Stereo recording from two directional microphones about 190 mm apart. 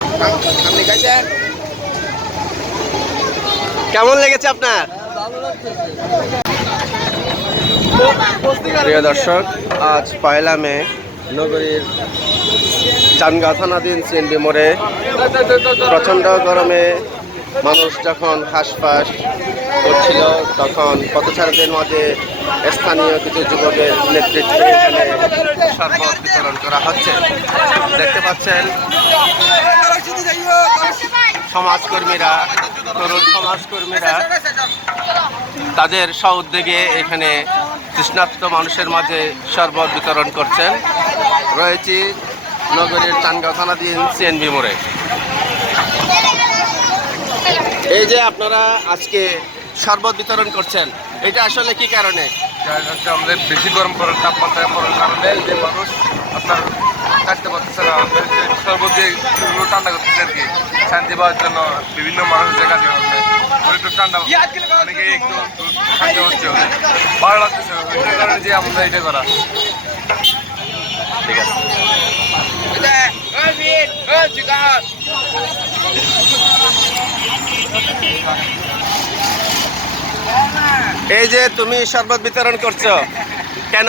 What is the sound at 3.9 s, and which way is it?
Speech, centre (ahead or behind).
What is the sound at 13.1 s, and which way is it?
Speech, 10° right (ahead or behind).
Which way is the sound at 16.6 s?
10° right (ahead or behind).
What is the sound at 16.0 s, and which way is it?
Speech, 10° left (ahead or behind).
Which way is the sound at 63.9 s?
15° right (ahead or behind).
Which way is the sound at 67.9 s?
50° left (ahead or behind).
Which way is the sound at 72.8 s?
60° right (ahead or behind).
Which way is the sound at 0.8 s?
25° right (ahead or behind).